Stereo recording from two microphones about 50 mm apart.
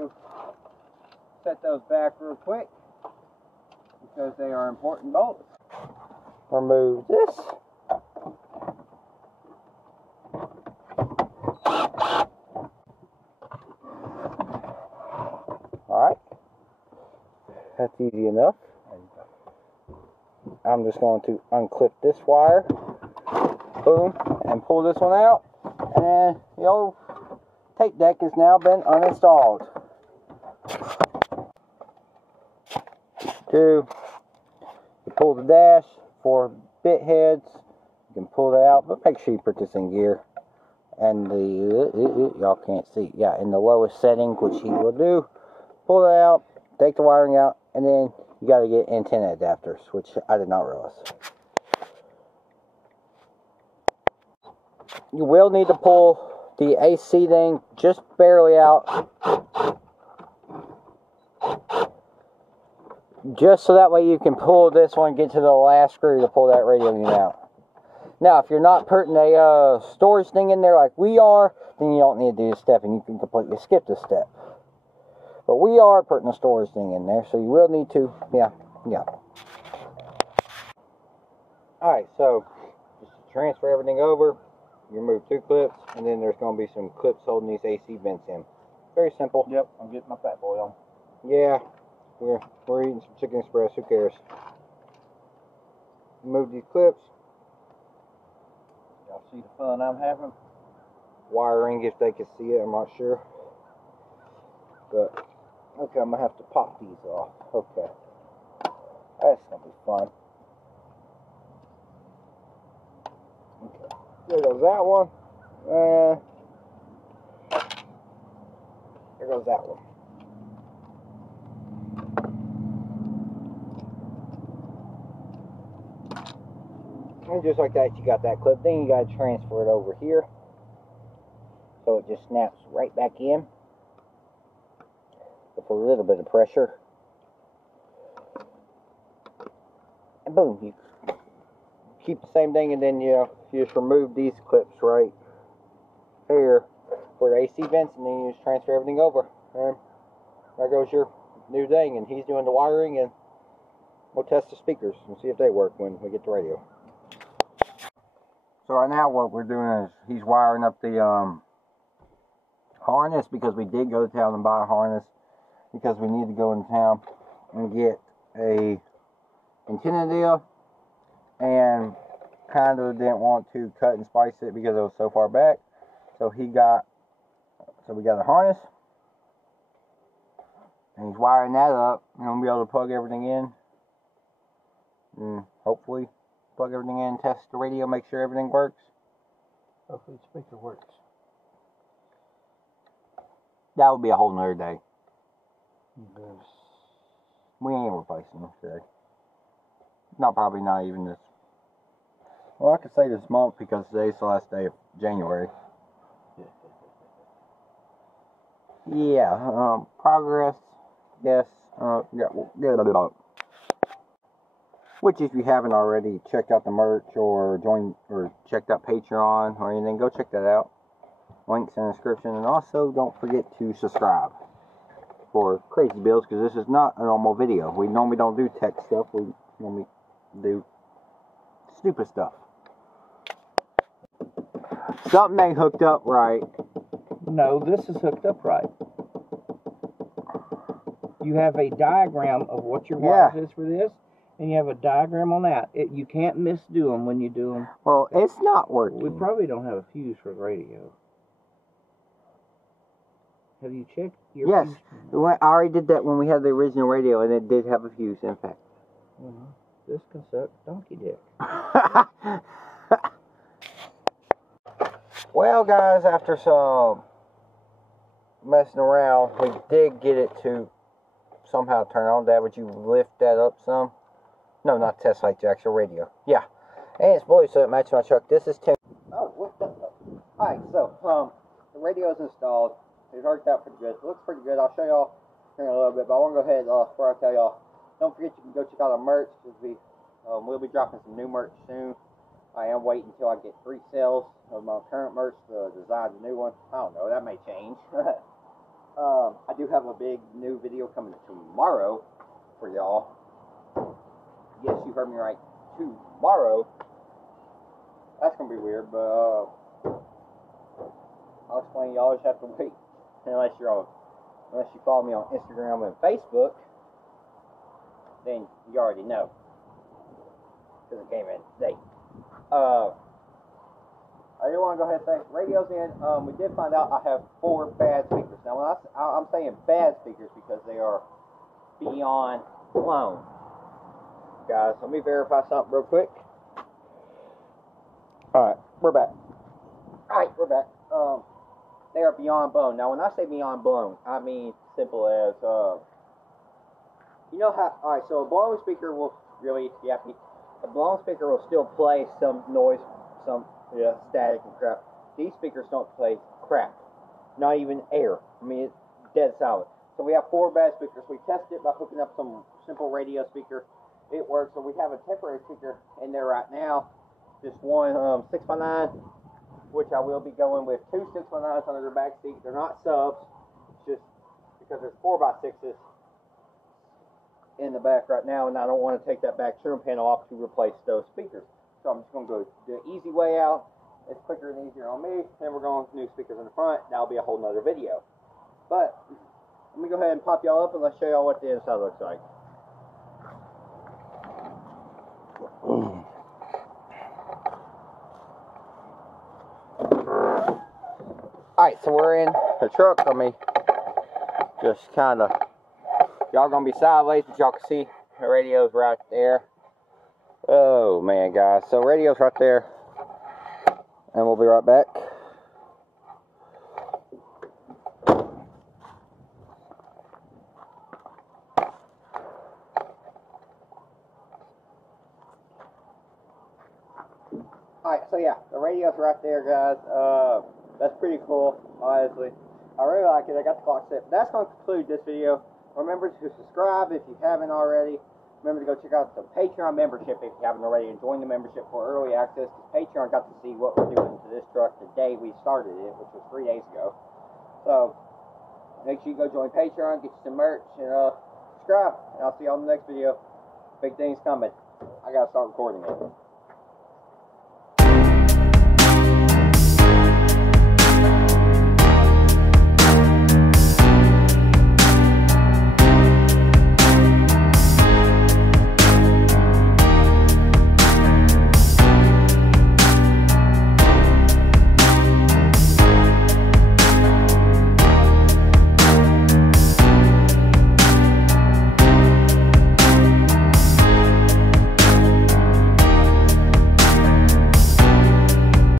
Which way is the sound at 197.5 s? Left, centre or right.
Centre.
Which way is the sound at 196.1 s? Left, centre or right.
Centre.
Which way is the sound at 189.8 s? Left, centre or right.
Centre.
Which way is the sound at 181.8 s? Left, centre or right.
Left.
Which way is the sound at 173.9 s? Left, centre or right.
Centre.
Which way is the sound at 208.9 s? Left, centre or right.
Centre.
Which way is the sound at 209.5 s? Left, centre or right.
Centre.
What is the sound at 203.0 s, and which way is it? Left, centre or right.
Speech, centre.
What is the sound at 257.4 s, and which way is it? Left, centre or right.
Speech, centre.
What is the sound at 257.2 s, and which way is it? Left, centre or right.
Speech, left.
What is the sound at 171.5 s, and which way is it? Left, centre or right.
Speech, centre.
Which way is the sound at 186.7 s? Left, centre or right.
Centre.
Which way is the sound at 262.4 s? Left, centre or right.
Centre.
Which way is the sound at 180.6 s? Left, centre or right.
Centre.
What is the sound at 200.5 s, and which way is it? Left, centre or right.
Speech, centre.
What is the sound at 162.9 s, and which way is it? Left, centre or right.
Speech, centre.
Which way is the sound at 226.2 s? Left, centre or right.
Left.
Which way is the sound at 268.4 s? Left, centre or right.
Centre.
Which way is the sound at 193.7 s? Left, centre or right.
Centre.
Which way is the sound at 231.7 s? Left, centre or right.
Centre.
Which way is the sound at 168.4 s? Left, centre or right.
Centre.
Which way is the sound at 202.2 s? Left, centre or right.
Centre.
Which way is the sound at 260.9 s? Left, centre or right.
Centre.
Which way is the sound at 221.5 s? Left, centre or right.
Centre.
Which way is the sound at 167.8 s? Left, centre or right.
Centre.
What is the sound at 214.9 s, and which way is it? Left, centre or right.
Speech, centre.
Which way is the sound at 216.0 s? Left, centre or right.
Left.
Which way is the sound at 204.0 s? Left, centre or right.
Centre.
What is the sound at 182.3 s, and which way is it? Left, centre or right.
Speech, centre.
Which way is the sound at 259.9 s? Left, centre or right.
Centre.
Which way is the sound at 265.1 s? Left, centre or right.
Centre.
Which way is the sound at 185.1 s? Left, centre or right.
Centre.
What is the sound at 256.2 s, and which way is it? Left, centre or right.
Speech, centre.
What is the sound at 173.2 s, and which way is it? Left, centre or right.
Speech, left.